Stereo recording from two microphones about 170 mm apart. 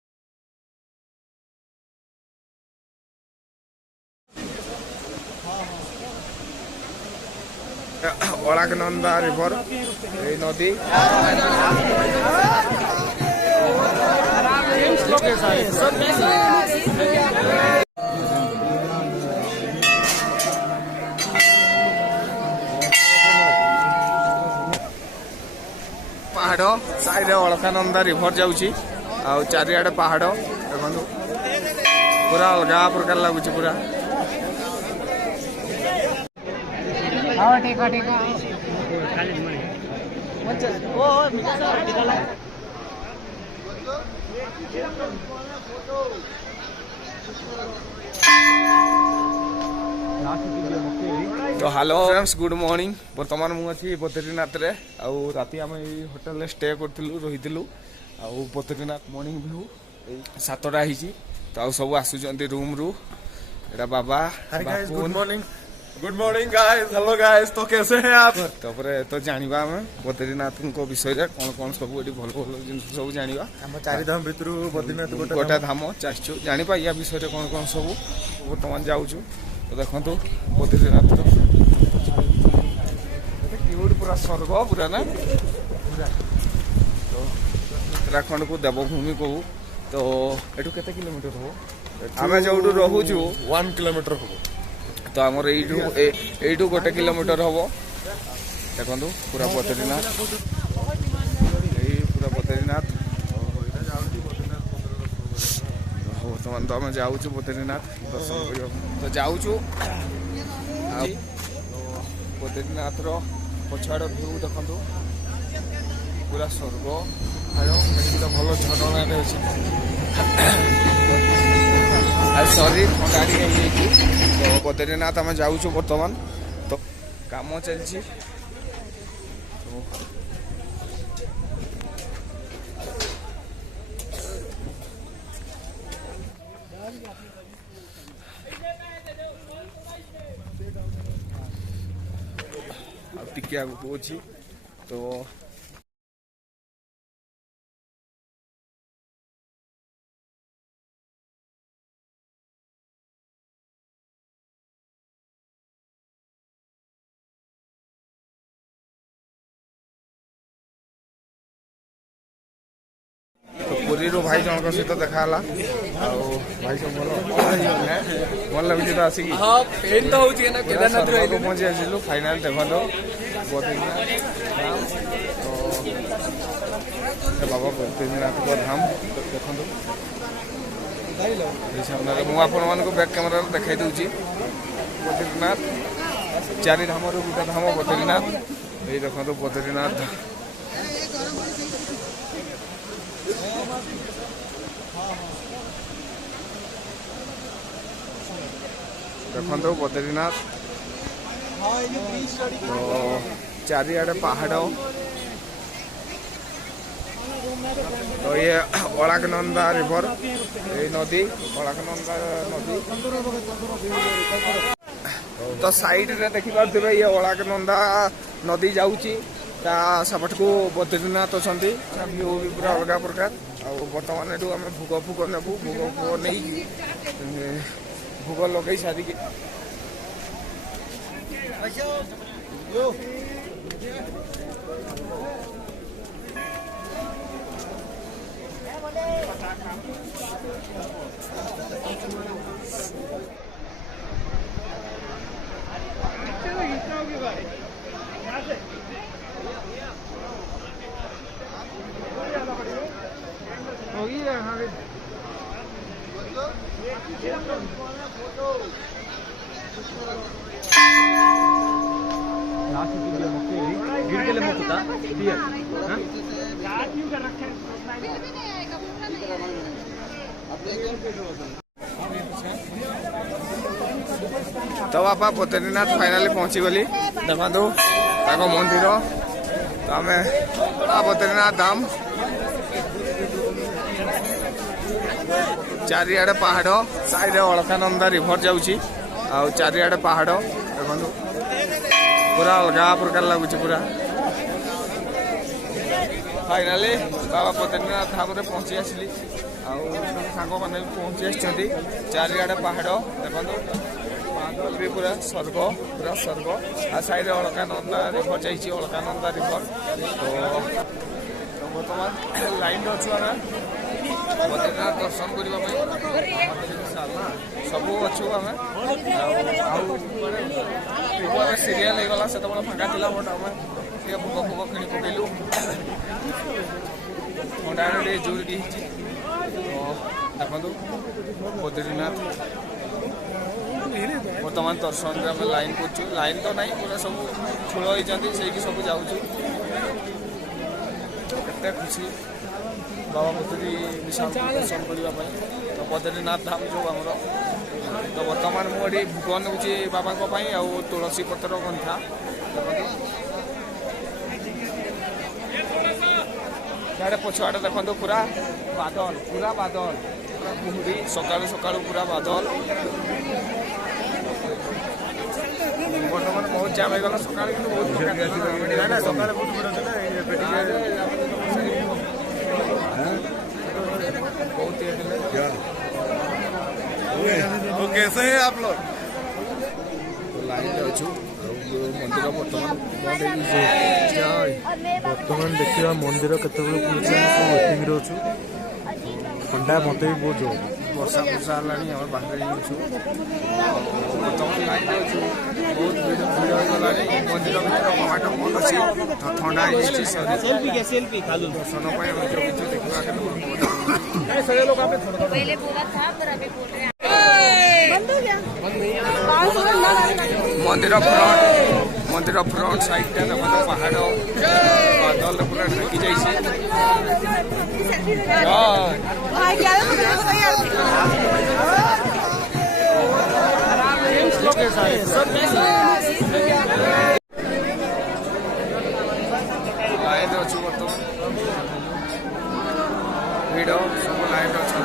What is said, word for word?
Alaknanda river এই নদী पहाड़ साइड अलकानंदा रिवर जाऊँगी चारिआडे पहाड़ देखो पूरा अलग प्रकार लगुच पूरा तो हेलो फ्रेंड्स गुड मॉर्निंग बर्तमान मुझे बद्रीनाथ रे आउ राति आम होटेल स्टे करूँ रही आउ बद्रीनाथ मॉर्निंग व्यू सातटा ही तो आउ सब आसुचंती रूम रु एटा बाबा good morning good morning guys hello guys तो कैसे हैं आप तपरे तो जानिबा हम बद्रीनाथ को विषय रे कोन कोन सब एटी भल भल जिंस सब जानिबा हम चारि धाम भितरु बद्रीनाथ गोटा धाम चाहछु जानि पा या विषय रे कोन कोन सब वर्तमान जाउछु तो देखंतु बद्रीनाथ तो क्यूट पूरा स्वर्ग पूरा ना पूरा तो उत्तराखंड को देवभूमि कहू तो एटू केते किलोमीटर हो आमे जोडू रहूछु वन किलोमीटर हो तो आमर यू गोटे किलोमीटर हम देखो पूरा बद्रीनाथ पूरा बद्रीनाथ बर्तमान तो आम जाऊँ बद्रीनाथ दर्शन कर तो जाऊँ बद्रीनाथ पछाड़ व्यू देखो पूरा स्वर्ग भल झरना सॉरी गाड़ी तो बद्रीनाथ आम जाऊँ बर्तमान तो काम चलती टिके आगू अच्छी तो पुरी भाई जनक सहित देखा भाई सब भल लगे तो आसिक पहुंची आसलु फाइनाल देखो बाबा बद्रीनाथ धाम देखो सामने मुझे बैक कैमेरा देखा दूसरी बद्रीनाथ चारि धाम गोटे धाम बद्रीनाथ ये देखो बद्रीनाथ देखो बद्रीनाथ तो चारिआडे पहाड़ तो ये अलकनंदा रिवर ये नदी अलकनंदा नदी तो साइड रे देखि पारे ये अलकनंदा नदी जाऊँगी ता सेपट को बद्रीनाथ अच्छा व्यू भी पूरा अलग प्रकार बर्तमान ये आम भोग फुग नेबू भोग फुग नहीं भोग लगे सारी होगी है हाँ लास्ट वीडियो मुक्ति गिर के लिए मुक्ता क्लियर हां चार्ज क्यों कर रखे हैं बिल भी नहीं आएगा पूरा नहीं आएगा अब देखो तो आप बद्रीनाथ फाइनाली पहुंची गली देखा मंदिर तो आम बद्रीनाथ धाम चारिआडे पहाड़ साइड अलकानंदा रिभर जाऊँगी आ चारिआडे पहाड़ देखो पूरा अलग प्रकार लगुच पूरा फाइनाली बाबा बद्रीनाथ धाम रे पहुंची आसली सांग मैंने पहुंची आसछंती चारिआडे पहाड़ देखो भी पूरा स्वर्ग पूरा स्वर्ग आ साइड अलकानंदा रिभर जाइए अलकानंदा रिभर तो बर्तमान लाइन अच्छु आम बद्रीनाथ दर्शन करने सब अच्छु आम सीरियल होगा से फाँका था बट आम भोग भोग कि पकईलु थंडा जोर टी देखो बद्रीनाथ बर्तमान दर्शन में लाइन कर लाइन तो नहीं पूरा सब ठूल होती से सब जाऊँ केते खुशी बाबा बद्री विशाल दर्शन करने तो बद्रीनाथ धाम जो आम तो बर्तमान मुझे भोग नौची बाबा आ तुलसी पत्र गंथा इे पछुआटे देखो पूरा बादल पूरा बादल पूरा कुहुड़ी सकालू सकालू पूरा बादल बर्तमान बहुत जाम हो गला सका बहुत तो कैसे है आप लोग लाइन जाऊँ मंदिर बर्तमान बर्तमान देखा मंदिर केत वेटिंग रोचु ठंडा मत भी बहुत जोर वर्षा वर्षा है बाहर बर्तमान लाइन जाऊँ बहुत भीड़ भीड़ होगा मंदिर भर कमाट बहुत अच्छी ठंडा दर्शन मंदिर फ्रंट मंदिर फ्रंट साइड पहाड़ बादल पूरा ढकी लाइन अच्छु बर्तमान भिड़ सब लाइन अच्छे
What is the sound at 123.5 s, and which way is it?
Speech, 55° right (ahead or behind).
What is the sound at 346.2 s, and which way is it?
A man's voice, 5° left (ahead or behind).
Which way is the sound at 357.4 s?
5° left (ahead or behind).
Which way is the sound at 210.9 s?
20° right (ahead or behind).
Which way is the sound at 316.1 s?
75° right (ahead or behind).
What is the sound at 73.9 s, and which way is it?
Speech, 20° right (ahead or behind).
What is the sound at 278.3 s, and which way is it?
A man's voice, centre (ahead or behind).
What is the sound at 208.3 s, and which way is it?
Speech, 5° right (ahead or behind).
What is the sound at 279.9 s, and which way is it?
Speech, 15° right (ahead or behind).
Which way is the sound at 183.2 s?
Centre (ahead or behind).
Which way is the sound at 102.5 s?
10° left (ahead or behind).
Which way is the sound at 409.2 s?
15° left (ahead or behind).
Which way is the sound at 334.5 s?
Centre (ahead or behind).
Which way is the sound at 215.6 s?
20° right (ahead or behind).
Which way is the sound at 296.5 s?
Centre (ahead or behind).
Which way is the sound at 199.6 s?
10° right (ahead or behind).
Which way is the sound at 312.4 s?
10° left (ahead or behind).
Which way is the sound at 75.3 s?
5° left (ahead or behind).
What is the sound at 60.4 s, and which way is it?
A man's voice, centre (ahead or behind).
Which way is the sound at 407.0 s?
30° right (ahead or behind).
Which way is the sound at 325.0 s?
Centre (ahead or behind).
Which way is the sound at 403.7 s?
20° right (ahead or behind).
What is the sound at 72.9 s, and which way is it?
Speech, 5° left (ahead or behind).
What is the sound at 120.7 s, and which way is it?
Train, 80° right.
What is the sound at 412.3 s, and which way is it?
Speech, 5° right (ahead or behind).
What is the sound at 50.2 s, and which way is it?
A man's voice, centre (ahead or behind).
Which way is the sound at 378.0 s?
Centre (ahead or behind).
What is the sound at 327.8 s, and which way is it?
Speech, centre (ahead or behind).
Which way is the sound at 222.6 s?
10° right (ahead or behind).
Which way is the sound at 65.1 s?
20° right (ahead or behind).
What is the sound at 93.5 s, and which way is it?
Speech, 30° right (ahead or behind).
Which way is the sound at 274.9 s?
Centre (ahead or behind).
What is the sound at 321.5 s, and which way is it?
Speech, 5° left (ahead or behind).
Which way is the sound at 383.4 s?
70° right (ahead or behind).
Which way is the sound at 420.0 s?
10° right (ahead or behind).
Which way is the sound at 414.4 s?
40° right (ahead or behind).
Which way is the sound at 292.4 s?
Centre (ahead or behind).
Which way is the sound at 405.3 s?
55° right (ahead or behind).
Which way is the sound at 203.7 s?
10° right (ahead or behind).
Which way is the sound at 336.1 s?
Centre (ahead or behind).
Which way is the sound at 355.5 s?
80° right.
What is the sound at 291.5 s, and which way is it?
Bell, 50° right (ahead or behind).